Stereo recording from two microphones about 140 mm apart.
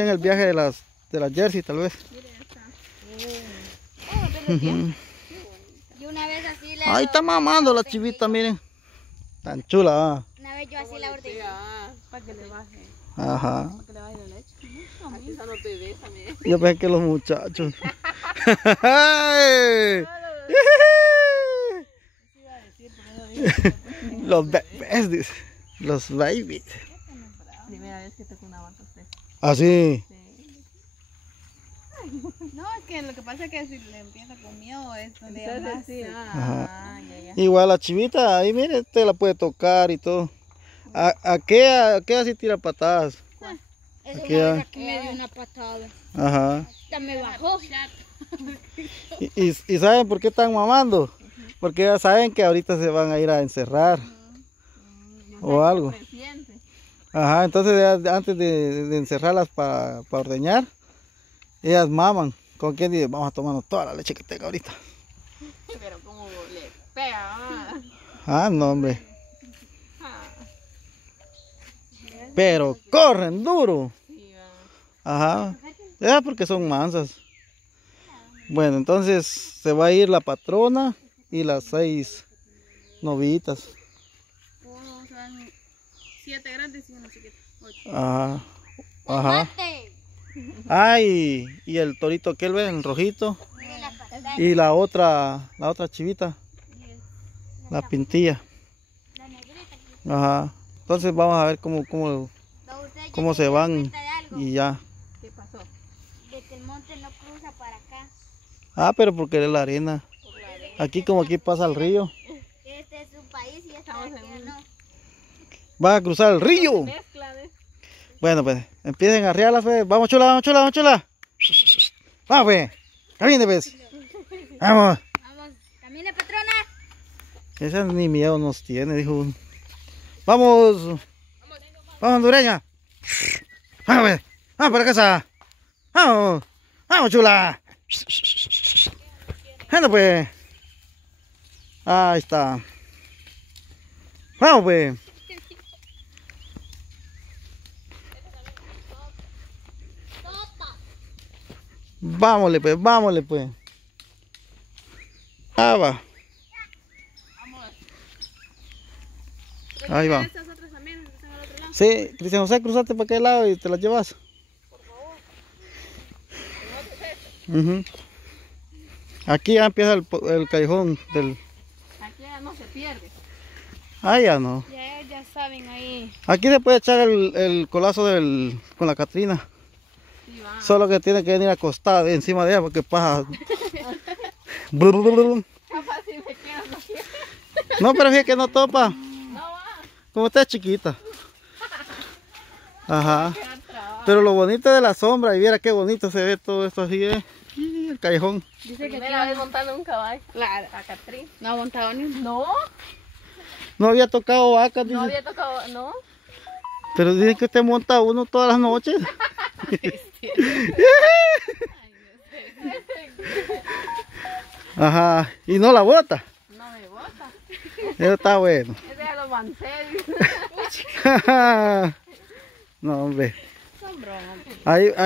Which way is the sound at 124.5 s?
15° right (ahead or behind).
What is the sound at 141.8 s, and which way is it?
Speech, 15° right (ahead or behind).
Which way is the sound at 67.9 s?
10° right (ahead or behind).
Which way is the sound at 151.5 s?
Centre (ahead or behind).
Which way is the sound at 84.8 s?
50° right (ahead or behind).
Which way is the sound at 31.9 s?
5° left (ahead or behind).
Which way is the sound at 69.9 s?
30° right (ahead or behind).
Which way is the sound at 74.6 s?
5° right (ahead or behind).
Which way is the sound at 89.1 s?
25° right (ahead or behind).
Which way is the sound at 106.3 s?
30° right (ahead or behind).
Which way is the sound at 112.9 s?
35° right (ahead or behind).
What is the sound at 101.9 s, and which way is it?
Cricket, 20° right (ahead or behind).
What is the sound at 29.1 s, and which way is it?
Speech, centre (ahead or behind).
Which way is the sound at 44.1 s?
70° right (ahead or behind).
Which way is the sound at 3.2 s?
60° right (ahead or behind).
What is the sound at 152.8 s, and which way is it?
Speech, 20° right (ahead or behind).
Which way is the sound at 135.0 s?
5° right (ahead or behind).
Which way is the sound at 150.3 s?
45° right (ahead or behind).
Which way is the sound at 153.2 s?
30° right (ahead or behind).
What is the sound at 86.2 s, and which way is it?
Speech, 50° right (ahead or behind).